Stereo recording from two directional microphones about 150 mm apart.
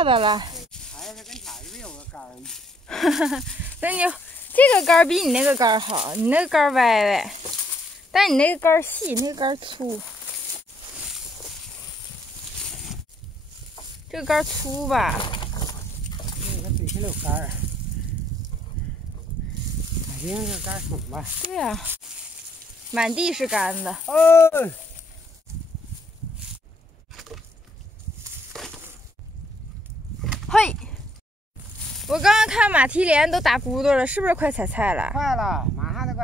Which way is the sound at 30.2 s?
Centre (ahead or behind).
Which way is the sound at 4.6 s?
10° left (ahead or behind).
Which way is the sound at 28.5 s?
Centre (ahead or behind).